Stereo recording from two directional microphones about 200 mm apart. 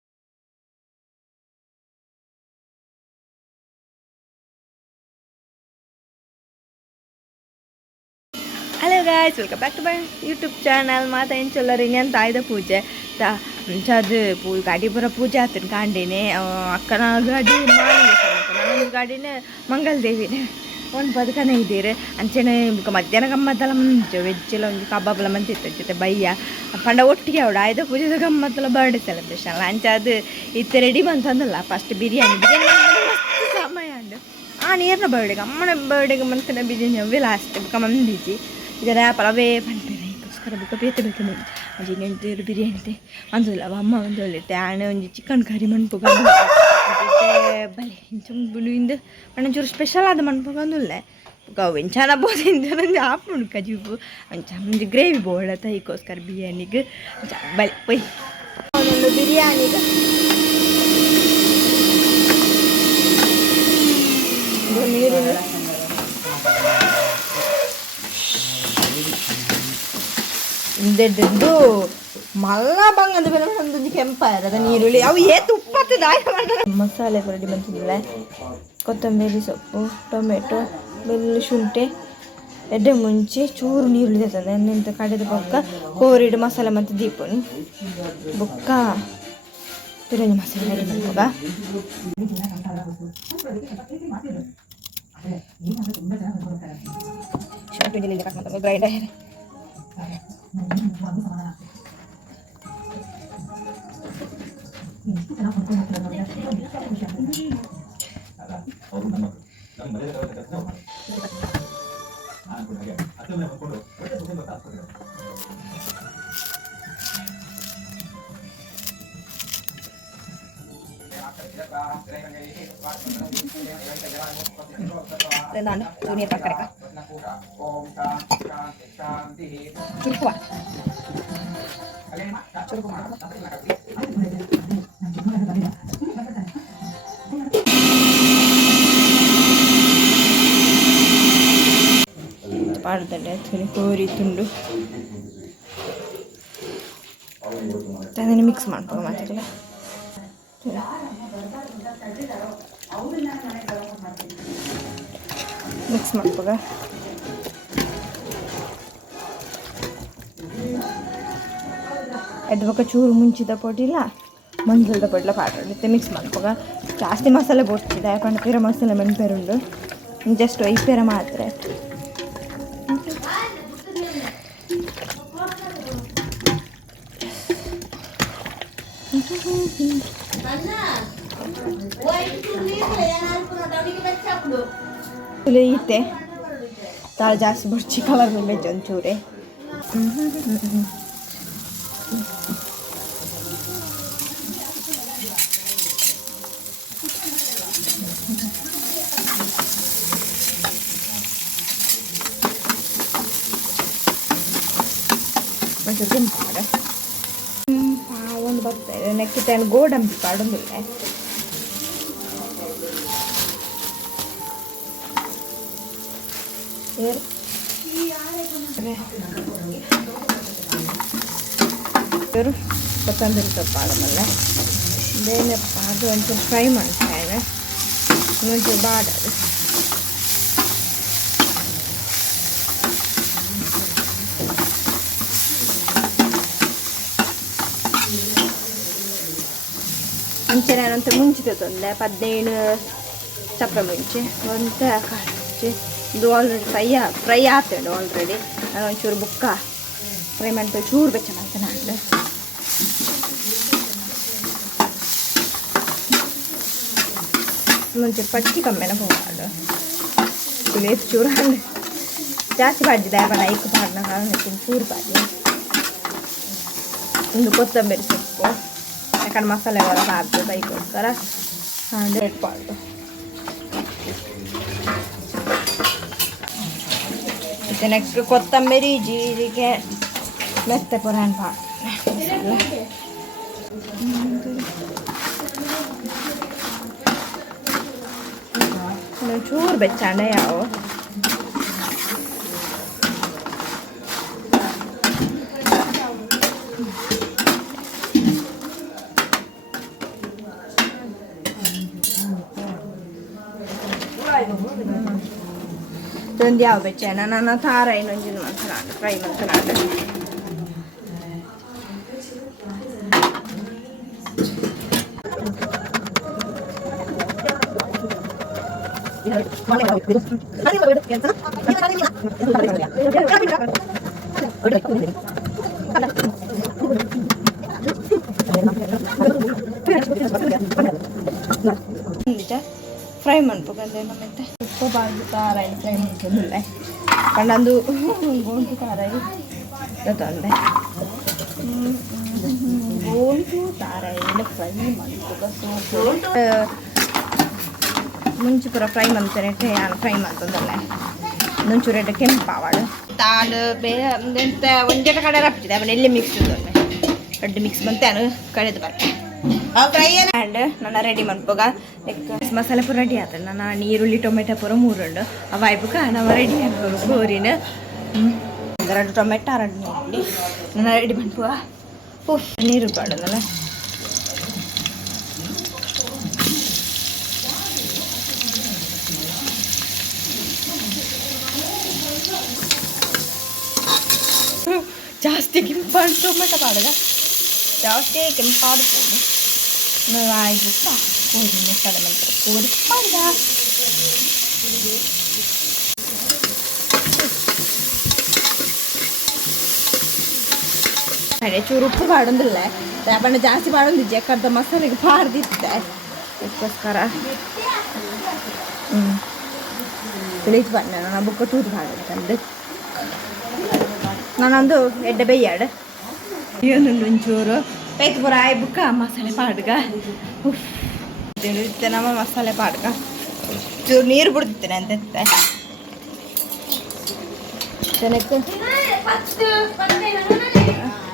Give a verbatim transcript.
Hello guys, welcome back to my YouTube channel. ಮಾತಾ ಏನು ಚೊಲ್ಲರಿ ಅಂತ ಆಯ್ದ ಪೂಜೆ ತಾ ಅದು ಪೂ ಗಾಡಿ ಬರೋ ಪೂಜೆ ಆತನ ಕಾಂಡಿನಿ ಅಕ್ಕನ ಗಾಡಿ ನನ್ನ ಗಾಡಿನೇ ಮಂಗಲ್ದೇವಿನೇ ಒಂದು ಬದುಕನೇ ಇದ್ದೀರಿ ಅಂಚೆನೆ ಮಧ್ಯಾಹ್ನ ಗಮ್ಮತ್ತಲ್ಲ ಮುಂಚೆ ವೆಜ್ಜೆಲ್ಲ ಒಂದು ಕಬಾಬೆಲ್ಲ ಮಂತಿತ್ತು ಜೊತೆ ಬಯ್ಯ ಪಂಡ ಒಟ್ಟಿಗೆ ಅವಡು ಆಯ್ದ ಪೂಜೆದ ಗಮ್ಮತ್ತಲ್ಲ ಬರ್ಡೇ ಸೆಲೆಬ್ರೇಷನ್ ಅಲ್ಲ ಅಂಚೆ ಅದು ಇತ್ತು ರೆಡಿ ಬಂತಂದಲ್ಲ ಫಸ್ಟ್ ಬಿರಿಯಾನಿ ಬಿರಿಯಾನಿ ಮಸ್ತ್ ಸಮಯ ಅಂಡು ಆ ನೀರಿನ ಬರ್ಡೇಗೆ ಅಮ್ಮನ ಬರ್ಡೇಗೆ ಮನ್ಸಿನ ಬಿರಿಯಾನಿ ಅವೇ ಲಾಸ್ಟ್ ಬುಕ್ಕ ಮಂದಿಜಿ ಇದರ ಪಲವೇ ಪಂಪೇನೆ ಇದಕ್ಕೋಸ್ಕರ ಬುಕ್ಕ ಬೇತೆ ಬೇತೆ ಮಂದಿ ಅಂಜಿ ನೆಂಟರು ಬಿರಿಯಾನಿ ಮಂದಿಲ್ಲ ಅಮ್ಮ ಒಂದು ಒಳ್ಳೆತೆ ಆಣೆ ಒಂದು ಚಿಕನ್ ಕರಿ ಮಣ್ಪುಗ ಬಲೆ ಇಂಚುಂದು ಒಂಚೂರು ಸ್ಪೆಷಲ್ ಆದ ಮಣ್ಪುಗಂದುಲ್ಲೆ ಅವು ಎಂಚಾನ ಬೋದು ಇಂಚ ಆಪುಂಡು ಕಜಿಪು ಅಂಚ ಮುಂಜಿ ಗ್ರೇವಿ ಬೋಳತ್ತ ಇದಕ್ಕೋಸ್ಕರ ಬಿರಿಯಾನಿಗೆ ಬಲೆ ಪೊಯ್ ಒಂದು ಬಿರಿಯಾನಿಗೆ ನೀರಿನ ಇಂದೆಡ್ಡು ಮಲ್ಲ ಬಂಗದ ಬೆಲೆ ಒಂದೊಂದು ಕೆಂಪಾಯರದ ನೀರುಳ್ಳಿ ಅವು ಏತು ಉಪ್ಪತ್ತು ದಾಯ ಮಸಾಲೆ ರೆಡಿ ಬಂತಿದ್ದಿಲ್ಲ ಕೊತ್ತಂಬರಿ ಸೊಪ್ಪು ಟೊಮೆಟೊ ಬೆಳ್ಳುಳ್ಳಿ ಶುಂಠಿ ಎಡ್ಡೆ ಮುಂಚೆ ಚೂರು ನೀರುಳ್ಳಿ ಇರ್ತದೆ ಎಂತ ಕಡೆದ ಬೊಕ್ಕ ಕೋರಿಡು ಮಸಾಲೆ ಮತ್ತು ದೀಪನು ಬೊಕ್ಕ ಬಿರಿಯಾನಿ ಮಸಾಲೆ ರೆಡಿ ಮಾಡ್ಬೋಗ ಶುಂಠಿ ಕಟ್ ಗ್ರೈಂಡರ್ എന്താണ് ജൂനിയർ കടക്ക ചുരുക്കുവാ പാടുത്തട്ടെ തുണി കോരിത്തുണ്ട് അതിന് ಮಿಕ್ಸ್ ಮಾಡ್ಬೇಕು ಮಾತಾಡಲ್ಲ ಮಿಕ್ಸ್ ಮಾಡ್ಬೇಕು ಎದ್ದು ಬಕ್ಕ ಚೂರು ಮುಂಚಿದ ಪೊಡಿಲ್ಲ ಮಂಜುಳದ ಪೊಡಿಲ ಪಾಡಿತ್ತೆ ಮಿಕ್ಸ್ ಮಾಡ್ಕೋಗ ಜಾಸ್ತಿ ಮಸಾಲೆ ಬೋಡ್ತಿದೆ ಯಾಕಂದ್ರೆ ಪೇರ ಮಸಾಲೆ ಮೆಣಪೇರುಂಡು ಜಸ್ಟ್ ಐದು ಪೇರ ಮಾತ್ರ ಇತ್ತೆ ತಾಳು ಜಾಸ್ತಿ ಬಡ್ಚಿ ಕಲರ್ ಮೆಚ್ಚ ಒಂಚೂರೆ ಒಂಚೂರು ಕೆಂಪಾಡು ಒಂದು ಬರ್ತಾಯಿದೆ ನೆಕ್ಸ್ಟ್ ಟೈಮ್ ಗೋಡಂಬಿ ಪಾಡೊಂದಿಲ್ಲ এর ഒരു ಕೊತ್ತಂಬರಿ ಸೊಪ್ಪಾಗಮಲ್ಲ ಬೇನಪ್ಪ ಅದು ಒಂಚೂರು ಫ್ರೈ ಮಾಡ್ತಾರೆ ಒಂಚೂರು ಬಾಡದು ಮುಂಚೆ ನಾನಂತ ಮುಂಚಿತ ತಂದೆ ಪದಿನೇಳು ಚಪ್ರ ಮುಂಚೆ ಒಂತ ಕಾಚಿ ಇದು ಆಲ್ರೆಡಿ ಫ್ರೈ ಫ್ರೈ ಆಗ್ತೇನೆ ಆಲ್ರೆಡಿ ನಾನು ಒಂಚೂರು ಬುಕ್ಕ ಫ್ರೈ ಮಾಡ್ತೇವೆ ಚೂರು ಬೆಚ್ಚ ಮಾಡ್ತೇನೆ ನಾನು ಮುಂಚೆ ಪಚ್ಚಿ ಕಮ್ಮಿನ ಹೋಗಾಡು ತುಳಿಯತ್ತು ಚೂರು ಹಂಗೆ ಜಾಸ್ತಿ ಬಾಜಿದೆ ಬಡ ಐಕ್ ಬಾಡಿನ ಕಾರಣಕ್ಕಿಂತ ಚೂರು ಬಾಜಿ ಒಂದು ಕೊತ್ತಂಬರಿ ಸೊಪ್ಪು ಯಾಕಂದ್ರೆ ಮಸಾಲೆ ಎಲ್ಲ ಹಾಕ್ತದೆ ಅದಕ್ಕೋಸ್ಕರ ಹಾಗೆ ಇಟ್ಬಾರ್ದು ಮತ್ತೆ ನೆಕ್ಸ್ಟ್ ಕೊತ್ತಂಬರಿ ಜೀರಿಗೆ ಮೆತ್ತೆ ಪುರಾಣ ಚೂರು ಬೆಚ್ಚಾಂಡೆ ಯಾವ ಯಾವ ಬೆಚ್ಚನ ನನ್ನ ತಾರ ಇನ್ನೊಂಜಿನ ಮಸಾಲ ಫ್ರೈ ಮಸಾಲ ಫ್ರೈ ಮಾಡ್ಬೇಕಂದ್ರೆ ಮತ್ತೆ ಉಪ್ಪು ಬಾರ್ದು ಖಾರ ಫ್ರೈ ಮಾಡ್ಕೊಂಡಿಲ್ಲ ಕಂಡಂದು ಗೋಂಟು ಖಾರ ತಂದೆ ಗೋಂಟು ಖಾರ ಎಲ್ಲ ಫ್ರೈ ಮಾಡ್ಬೇಕು ಸೋಪು ಮುಂಚೆ ಪೂರ ಫ್ರೈ ಮಾಡ್ತಾರೆ ನಾನು ಫ್ರೈ ಮಾಡ್ತದಲ್ಲ ಒಂಚೂರು ರೆಡ್ ಕೆಂಪಾವಾಡು ತಾಳು ಬೇ ಎಂತ ಒಂದೆರಡು ಕಡೆ ರಪ್ತಿದೆ ಅವನ ಎಲ್ಲಿ ಮಿಕ್ಸ್ ಇದ್ದೊಂಡೆ ರೆಡ್ ಮಿಕ್ಸ್ ಬಂತೆ ನಾನು ಕಳೆದು ಬರ್ತೆ ಆ್ಯಂಡ್ ನಾನು ರೆಡಿ ಮಾಡ್ಬೋಗ ಮಸಾಲೆ ಪೂರ ರೆಡಿ ಆತಲ್ಲ ನಾನು ಈರುಳ್ಳಿ ಟೊಮೆಟೊ ಪೂರ ಮೂರುಂಡು ಅವ ಆಯ್ಬೇಕು ನಾವು ರೆಡಿ ಮಾಡ್ಬೋದು ಗೋರಿನ ಎರಡು ಟೊಮೆಟೊ ಎರಡು ಈರುಳ್ಳಿ ನಾನು ರೆಡಿ ಮಾಡ್ಬೋಗ ಉಫ್ ನೀರು ಬಾಡೋದಲ್ಲ ಜಾಸ್ತಿ ಕೆಂಪಾಡು ಟೊಮೆಟೊ ಪಾಡಗ ಜಾಸ್ತಿ ಕೆಂಪಾಡು ಪೋಡು ಆಯ್ಬಿಟ್ಟು ಕೋರಿ ಮಸಾಲೆ ಮಾಡ್ತಾರೆ ಕೋರಿ ಪಾಡ ಅದೇ ಚೂರು ಉಪ್ಪು ಪಾಡೊಂದಿಲ್ಲ ಯಾಕಂದ್ರೆ ಜಾಸ್ತಿ ಪಾಡೊಂದಿದ್ದೆ ಯಾಕಂದ್ರೆ ಮಸಾಲೆಗೆ ಪಾಡ್ದಿತ್ತೆ ಅದಕ್ಕೋಸ್ಕರ ಹ್ಞೂ ತಿಳಿದು ಬಣ್ಣ ನಾನು ಬುಕ್ಕ ತೂತು ಪಾಡಂತಂದು ನಾನೊಂದು ಎಡ್ಡ ಬೇಯಾಡು ಏನೊಂದು ಒಂಚೂರು ಪೈತ್ ಪೂರ ಆಯ್ ಬುಕ್ಕ ಮಸಾಲೆ ಪಾಡ್ಗ ಉಫ್ ನಮ್ಮ ಮಸಾಲೆ ಪಾಡ್ಗ ಚೂರು ನೀರು ಬಿಡ್ತೇನೆ ಅಂತ ಜನಕ್ಕೆ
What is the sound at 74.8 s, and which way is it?
Speech, 10° right (ahead or behind).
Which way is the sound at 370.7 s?
5° left (ahead or behind).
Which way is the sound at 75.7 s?
5° left (ahead or behind).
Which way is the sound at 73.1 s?
30° right (ahead or behind).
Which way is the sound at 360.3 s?
5° left (ahead or behind).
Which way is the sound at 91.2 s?
Centre (ahead or behind).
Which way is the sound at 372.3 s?
5° left (ahead or behind).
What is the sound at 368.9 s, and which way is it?
Speech, centre (ahead or behind).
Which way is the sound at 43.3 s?
Centre (ahead or behind).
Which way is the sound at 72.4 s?
15° right (ahead or behind).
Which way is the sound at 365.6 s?
Centre (ahead or behind).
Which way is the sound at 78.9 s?
5° right (ahead or behind).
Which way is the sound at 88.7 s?
Centre (ahead or behind).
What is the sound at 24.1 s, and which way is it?
Speech, 5° left (ahead or behind).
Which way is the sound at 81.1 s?
5° right (ahead or behind).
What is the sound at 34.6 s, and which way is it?
Speech, 15° left (ahead or behind).